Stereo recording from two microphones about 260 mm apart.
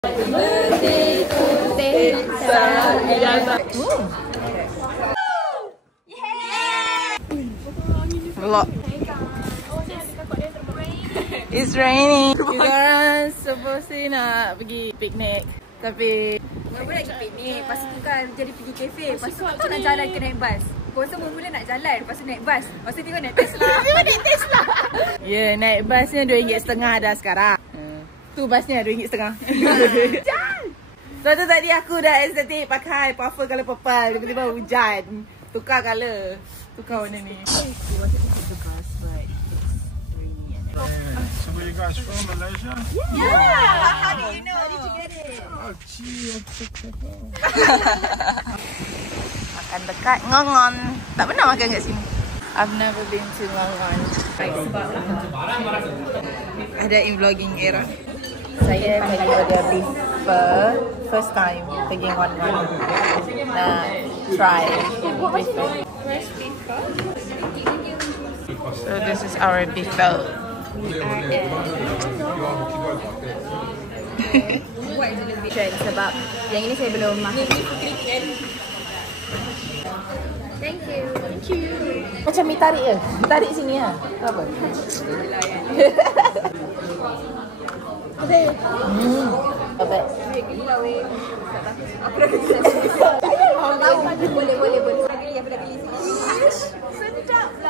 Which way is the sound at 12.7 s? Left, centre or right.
Centre.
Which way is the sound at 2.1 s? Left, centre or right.
Centre.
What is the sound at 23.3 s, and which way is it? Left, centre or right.
Speech, centre.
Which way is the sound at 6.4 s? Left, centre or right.
Centre.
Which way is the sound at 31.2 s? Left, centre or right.
Centre.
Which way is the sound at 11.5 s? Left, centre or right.
Centre.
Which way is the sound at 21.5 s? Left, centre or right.
Centre.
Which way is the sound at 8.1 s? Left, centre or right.
Centre.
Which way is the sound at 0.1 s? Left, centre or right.
Centre.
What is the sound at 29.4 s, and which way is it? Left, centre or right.
Speech, left.